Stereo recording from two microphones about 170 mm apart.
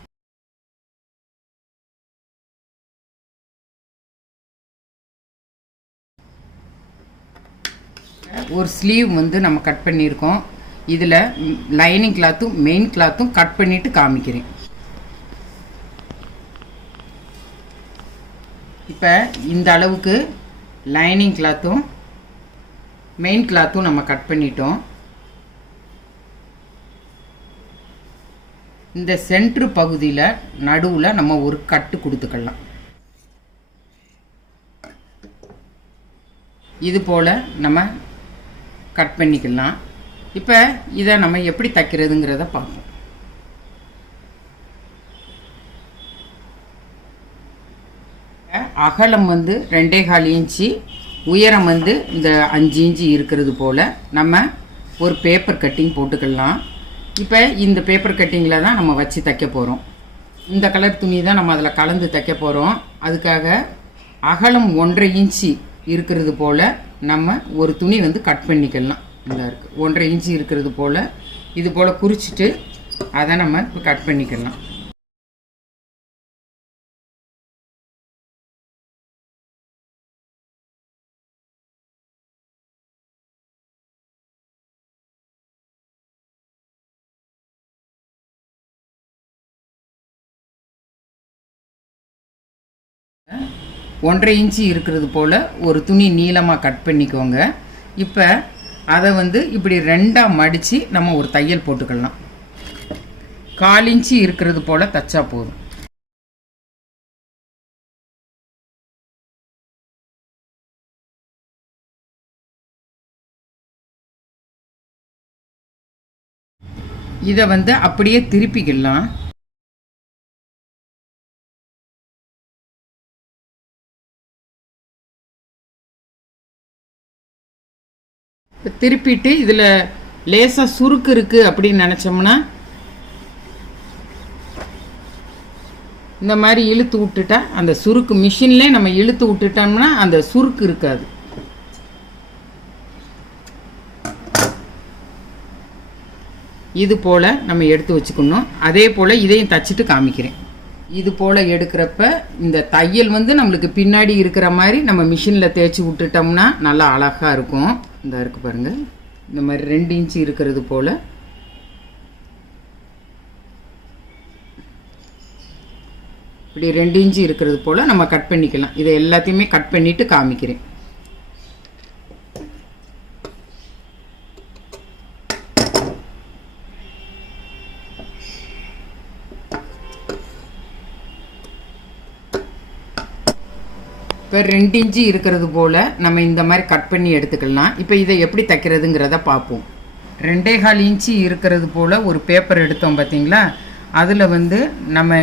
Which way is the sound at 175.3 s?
10° right (ahead or behind).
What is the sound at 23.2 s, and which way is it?
Speech, 55° left (ahead or behind).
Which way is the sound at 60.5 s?
50° right (ahead or behind).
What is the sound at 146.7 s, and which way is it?
Speech, 50° left (ahead or behind).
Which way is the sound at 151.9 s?
50° left (ahead or behind).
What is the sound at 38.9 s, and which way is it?
Speech, 55° left (ahead or behind).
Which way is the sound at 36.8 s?
50° left (ahead or behind).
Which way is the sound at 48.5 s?
45° right (ahead or behind).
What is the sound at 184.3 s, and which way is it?
Speech, 45° left (ahead or behind).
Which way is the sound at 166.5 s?
40° left (ahead or behind).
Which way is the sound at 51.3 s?
50° right (ahead or behind).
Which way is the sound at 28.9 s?
50° left (ahead or behind).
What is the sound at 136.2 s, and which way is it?
Speech, 30° left (ahead or behind).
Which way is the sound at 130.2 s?
45° left (ahead or behind).